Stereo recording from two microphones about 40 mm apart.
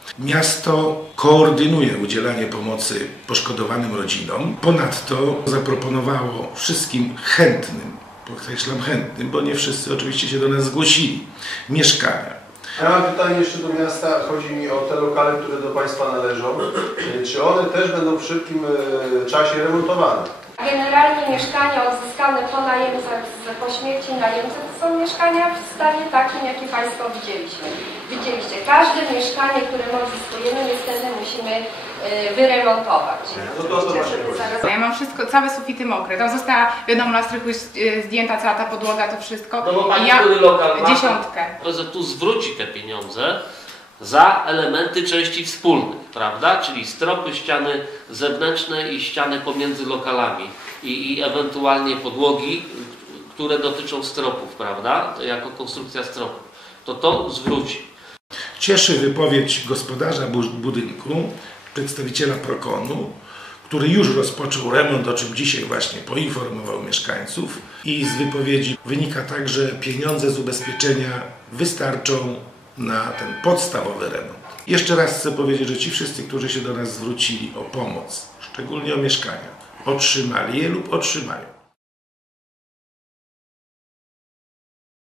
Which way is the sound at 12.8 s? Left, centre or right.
Centre.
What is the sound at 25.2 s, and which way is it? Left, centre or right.
A woman's voice, centre.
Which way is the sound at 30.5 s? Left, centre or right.
Right.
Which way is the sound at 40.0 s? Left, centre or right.
Centre.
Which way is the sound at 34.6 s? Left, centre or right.
Centre.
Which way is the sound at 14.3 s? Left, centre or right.
Centre.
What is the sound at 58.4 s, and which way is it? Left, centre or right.
Speech, centre.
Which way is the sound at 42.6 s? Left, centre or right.
Centre.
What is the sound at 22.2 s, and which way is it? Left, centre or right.
A woman's voice, centre.